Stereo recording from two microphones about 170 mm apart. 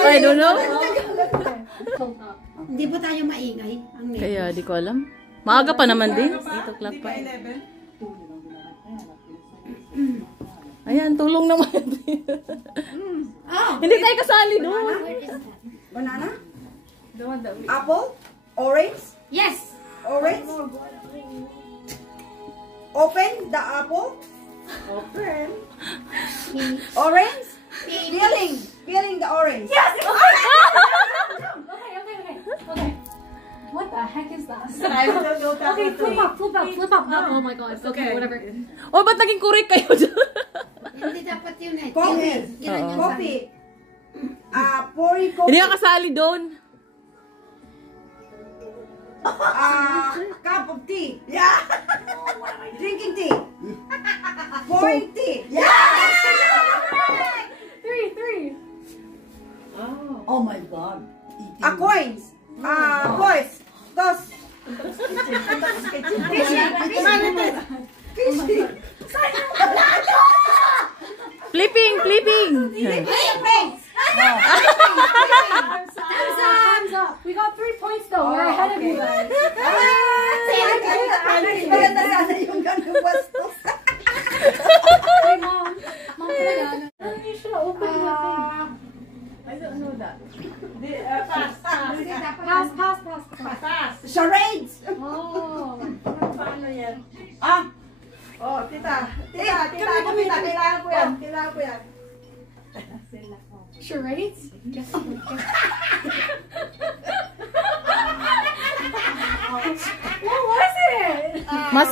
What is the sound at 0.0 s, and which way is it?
A woman's voice, 10° right (ahead or behind).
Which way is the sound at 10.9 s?
15° right (ahead or behind).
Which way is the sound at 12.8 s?
5° right (ahead or behind).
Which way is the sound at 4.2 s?
Centre (ahead or behind).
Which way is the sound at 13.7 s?
15° left (ahead or behind).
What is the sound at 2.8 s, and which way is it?
A woman's voice, 70° right (ahead or behind).